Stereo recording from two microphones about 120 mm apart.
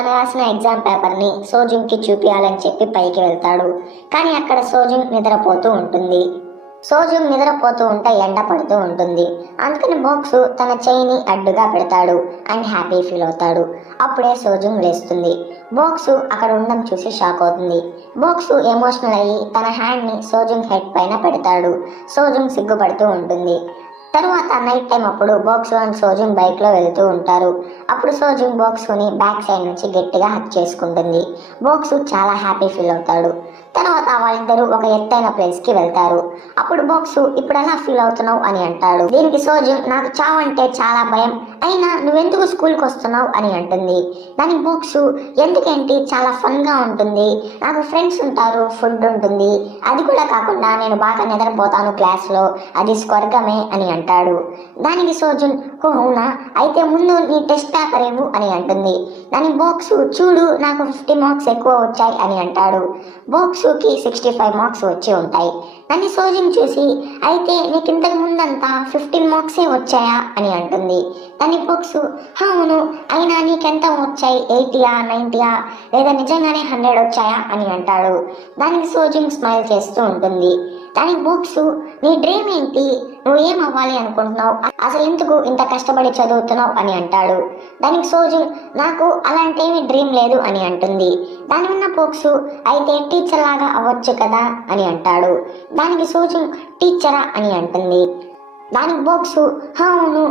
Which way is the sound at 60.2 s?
35° right (ahead or behind).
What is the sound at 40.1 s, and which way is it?
A woman's voice, 30° right (ahead or behind).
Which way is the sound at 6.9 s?
30° right (ahead or behind).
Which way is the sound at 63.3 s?
30° right (ahead or behind).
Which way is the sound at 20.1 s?
30° right (ahead or behind).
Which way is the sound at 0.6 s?
20° right (ahead or behind).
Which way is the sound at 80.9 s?
35° right (ahead or behind).